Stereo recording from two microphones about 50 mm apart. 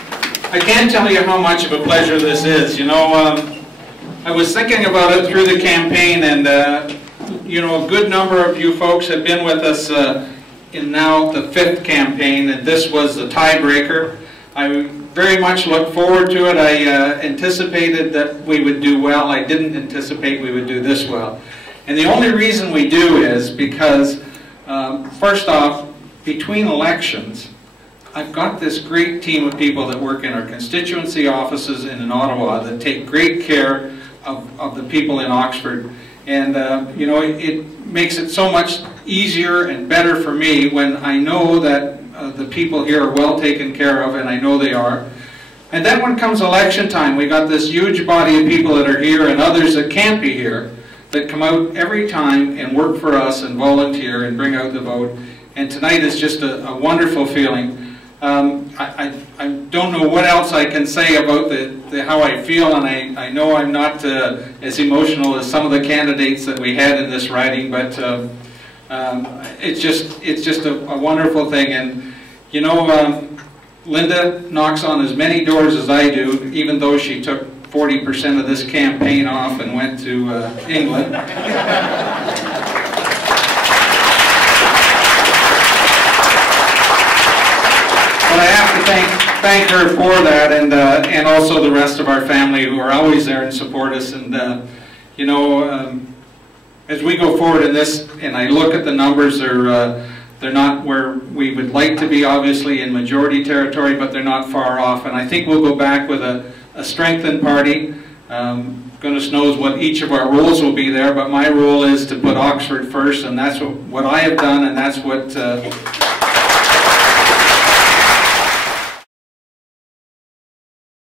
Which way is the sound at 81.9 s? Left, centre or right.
Centre.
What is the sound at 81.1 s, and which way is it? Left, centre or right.
Speech, left.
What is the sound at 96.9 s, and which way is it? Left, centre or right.
A man's voice, centre.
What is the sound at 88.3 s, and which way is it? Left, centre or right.
Applause, centre.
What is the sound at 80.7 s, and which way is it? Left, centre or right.
Speech, centre.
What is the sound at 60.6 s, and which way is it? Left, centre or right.
A man's voice, centre.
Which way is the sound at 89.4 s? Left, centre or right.
Centre.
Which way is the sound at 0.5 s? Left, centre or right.
Centre.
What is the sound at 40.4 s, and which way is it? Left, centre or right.
A man's voice, centre.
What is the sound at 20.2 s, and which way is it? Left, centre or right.
A man's voice, centre.